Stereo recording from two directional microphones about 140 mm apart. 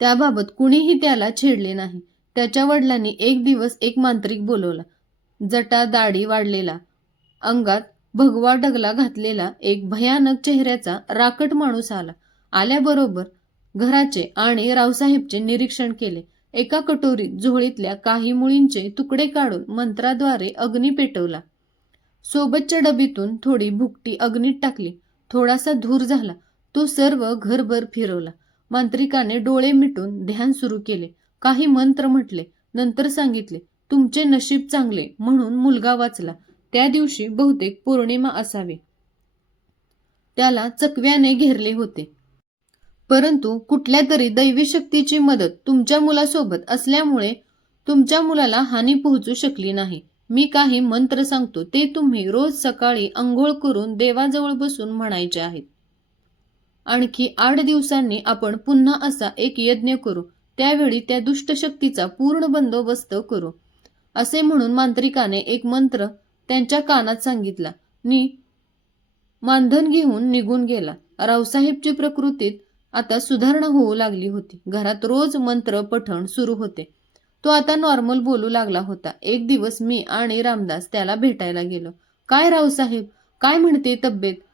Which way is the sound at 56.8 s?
35° right (ahead or behind).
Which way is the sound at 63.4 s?
30° right (ahead or behind).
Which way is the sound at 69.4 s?
30° right (ahead or behind).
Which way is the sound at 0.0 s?
30° right (ahead or behind).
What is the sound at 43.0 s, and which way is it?
Speech, 30° right (ahead or behind).